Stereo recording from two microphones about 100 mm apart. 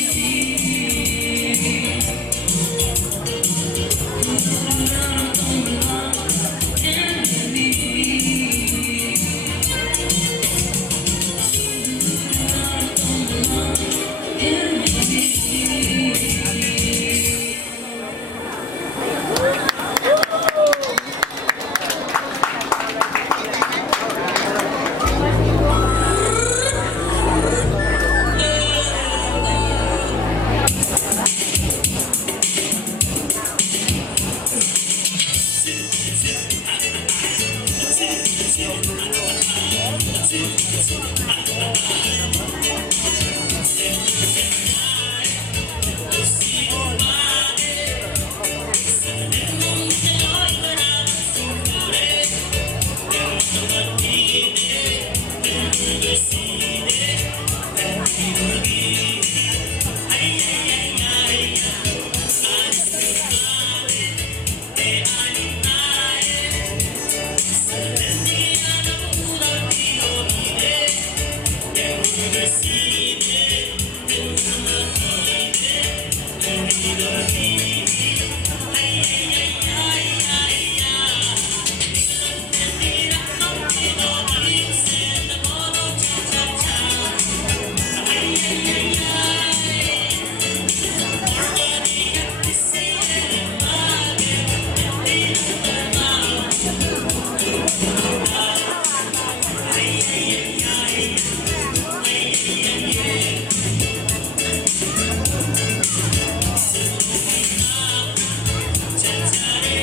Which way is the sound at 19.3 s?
45° right (ahead or behind).